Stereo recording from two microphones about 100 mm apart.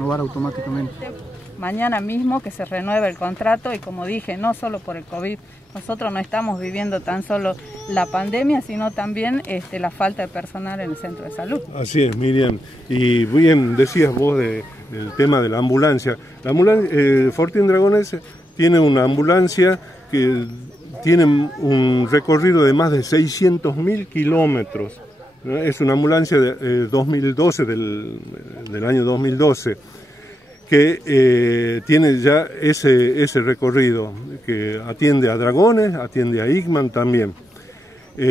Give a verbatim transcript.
renovar automáticamente. Mañana mismo que se renueve el contrato y como dije, no solo por el COVID, nosotros no estamos viviendo tan solo la pandemia, sino también este, la falta de personal en el centro de salud. Así es, Miriam. Y bien, decías vos de, del tema de la ambulancia. La ambulancia eh, Fortín Dragones tiene una ambulancia que tiene un recorrido de más de seiscientos mil kilómetros. Es una ambulancia de eh, dos mil doce, del, del año dos mil doce. Que eh, tiene ya ese, ese recorrido, que atiende a Dragones, atiende a Igman también.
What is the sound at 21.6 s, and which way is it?
Speech, 45° left (ahead or behind).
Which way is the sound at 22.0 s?
35° left (ahead or behind).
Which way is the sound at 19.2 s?
35° left (ahead or behind).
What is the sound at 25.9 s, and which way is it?
Speech, 35° left (ahead or behind).